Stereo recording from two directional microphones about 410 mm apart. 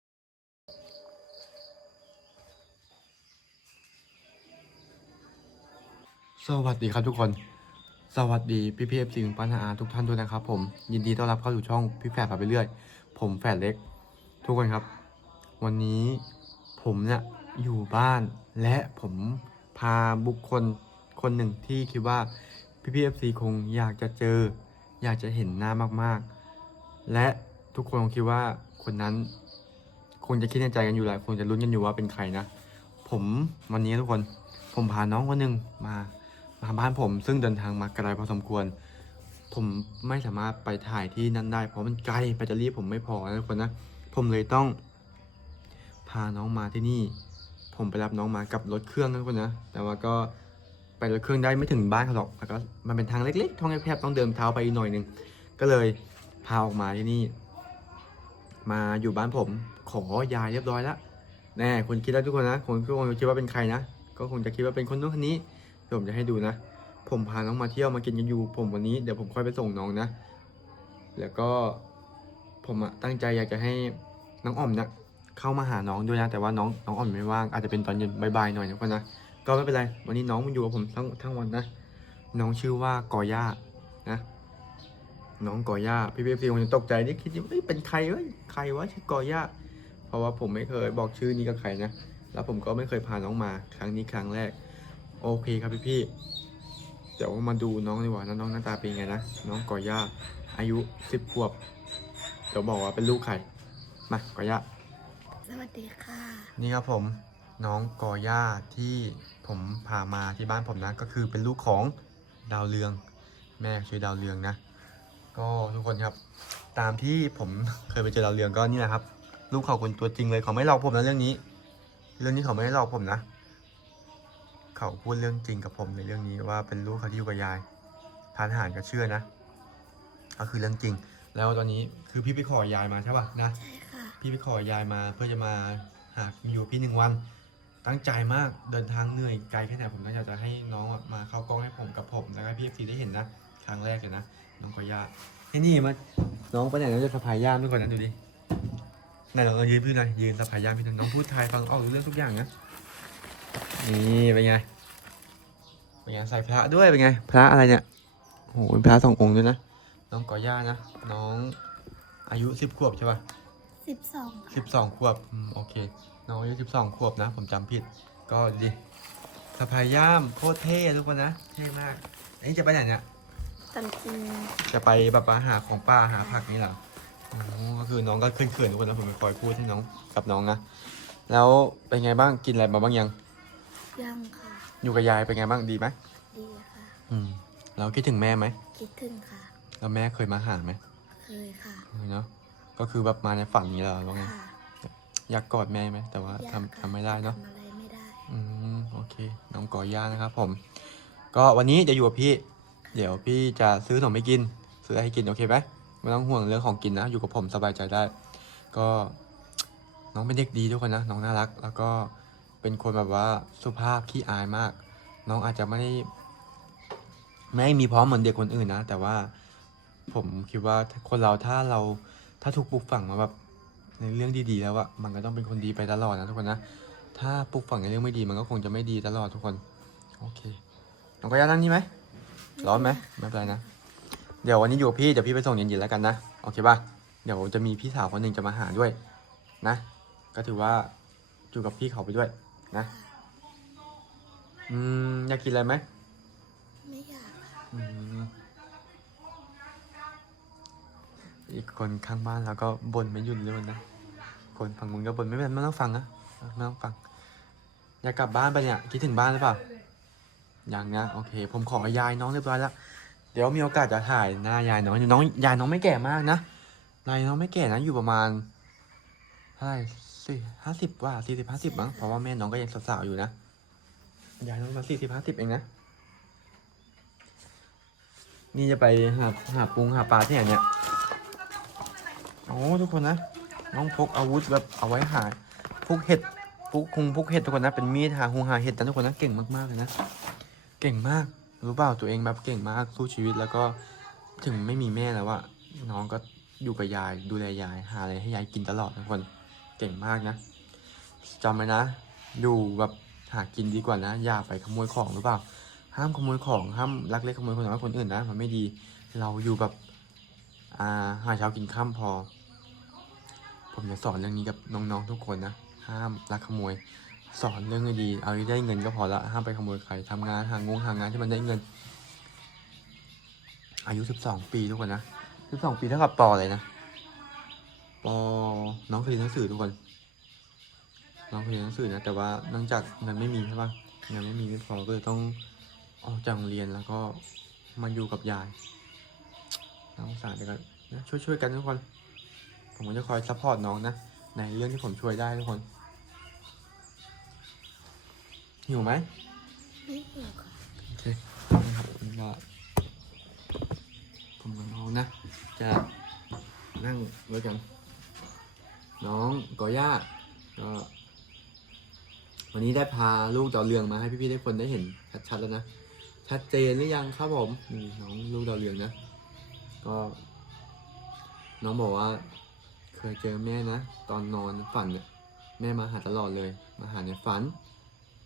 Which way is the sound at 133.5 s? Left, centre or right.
Centre.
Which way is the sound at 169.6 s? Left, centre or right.
Right.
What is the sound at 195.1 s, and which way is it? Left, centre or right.
A man's voice, centre.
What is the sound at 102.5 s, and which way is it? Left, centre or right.
A man's voice, centre.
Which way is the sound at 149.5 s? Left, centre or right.
Right.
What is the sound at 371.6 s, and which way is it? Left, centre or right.
Speech, centre.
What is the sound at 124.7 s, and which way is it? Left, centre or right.
A man's voice, centre.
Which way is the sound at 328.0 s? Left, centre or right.
Centre.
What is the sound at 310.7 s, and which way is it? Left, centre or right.
Speech, centre.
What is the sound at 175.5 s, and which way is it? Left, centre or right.
A man's voice, right.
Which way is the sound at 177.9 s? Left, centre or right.
Centre.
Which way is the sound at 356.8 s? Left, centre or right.
Centre.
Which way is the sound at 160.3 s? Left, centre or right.
Centre.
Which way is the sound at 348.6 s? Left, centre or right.
Centre.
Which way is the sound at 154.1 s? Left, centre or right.
Right.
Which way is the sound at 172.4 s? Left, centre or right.
Right.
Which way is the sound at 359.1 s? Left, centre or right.
Centre.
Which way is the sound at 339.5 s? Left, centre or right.
Centre.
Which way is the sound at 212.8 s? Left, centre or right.
Centre.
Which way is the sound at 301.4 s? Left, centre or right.
Centre.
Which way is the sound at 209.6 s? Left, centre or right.
Centre.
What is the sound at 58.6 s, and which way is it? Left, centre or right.
A man's voice, centre.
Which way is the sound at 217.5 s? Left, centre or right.
Centre.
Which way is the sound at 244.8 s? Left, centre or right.
Centre.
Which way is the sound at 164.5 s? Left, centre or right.
Centre.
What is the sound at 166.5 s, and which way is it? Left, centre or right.
Speech, centre.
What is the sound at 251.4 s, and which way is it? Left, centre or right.
Speech, centre.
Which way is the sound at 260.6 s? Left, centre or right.
Centre.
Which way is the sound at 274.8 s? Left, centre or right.
Centre.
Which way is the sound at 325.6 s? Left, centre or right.
Centre.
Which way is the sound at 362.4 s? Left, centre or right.
Centre.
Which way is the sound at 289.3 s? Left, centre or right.
Right.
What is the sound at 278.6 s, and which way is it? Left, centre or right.
Speech, right.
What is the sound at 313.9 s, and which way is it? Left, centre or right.
Speech, centre.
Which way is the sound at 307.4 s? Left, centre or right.
Centre.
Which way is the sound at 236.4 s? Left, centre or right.
Centre.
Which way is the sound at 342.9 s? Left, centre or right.
Centre.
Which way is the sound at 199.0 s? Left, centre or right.
Centre.